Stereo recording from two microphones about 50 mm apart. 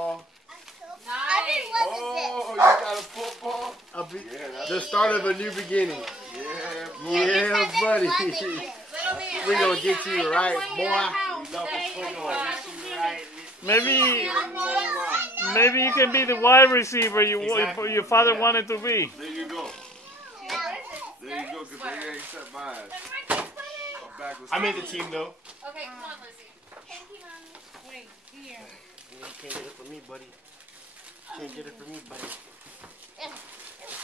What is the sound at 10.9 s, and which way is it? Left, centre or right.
Speech, centre.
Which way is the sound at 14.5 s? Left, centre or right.
Right.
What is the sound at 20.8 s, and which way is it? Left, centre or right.
Children playing, right.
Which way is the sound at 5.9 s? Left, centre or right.
Centre.